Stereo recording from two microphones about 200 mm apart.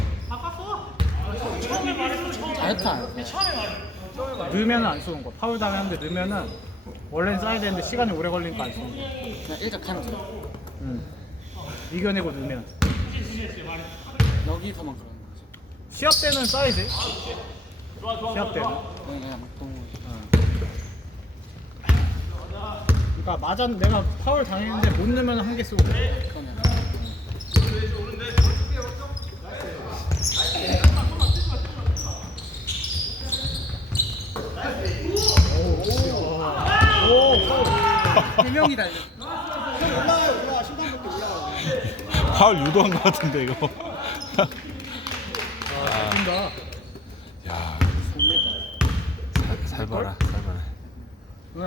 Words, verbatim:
잘했다. 넣으면은 안 쏘는 거. 파울 당했는데 넣으면은 원래는 쏴야 되는데 시간이 오래 걸리니까 안 쏘는 거. 그냥 일적 하는 거. 응. 이겨내고 넣으면. 여기서만 그러는 거지. 시합 때는 쏴야지. 시합 때는. 그냥 동. 그러니까 맞아 내가 파울 당했는데 못 넣으면 한 개 쏘고. 세 명이 달려. 올라와 올라와 심판분께 올라와. 파울 유도한 것 같은데 이거. 아, 잘한다. 야, 잘 봐라, 잘 봐라.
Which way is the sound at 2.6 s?
20° left (ahead or behind).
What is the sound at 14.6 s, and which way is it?
Speech, 20° left (ahead or behind).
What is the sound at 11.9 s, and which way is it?
Speech, 10° left (ahead or behind).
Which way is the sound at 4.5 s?
10° left (ahead or behind).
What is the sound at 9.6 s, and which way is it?
Speech, 25° left (ahead or behind).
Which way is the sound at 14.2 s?
5° left (ahead or behind).